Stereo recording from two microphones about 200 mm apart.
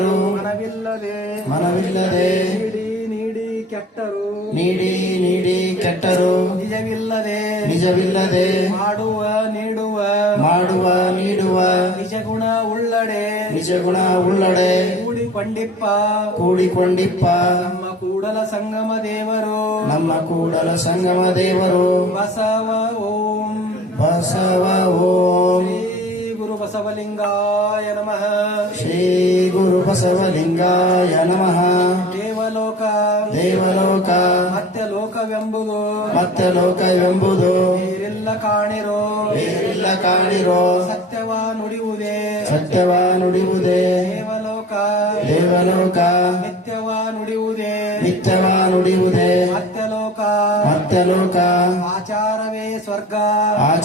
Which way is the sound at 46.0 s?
35° left (ahead or behind).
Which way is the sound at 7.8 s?
35° left (ahead or behind).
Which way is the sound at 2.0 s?
35° left (ahead or behind).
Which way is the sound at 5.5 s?
35° left (ahead or behind).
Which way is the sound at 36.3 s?
35° left (ahead or behind).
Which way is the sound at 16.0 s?
35° left (ahead or behind).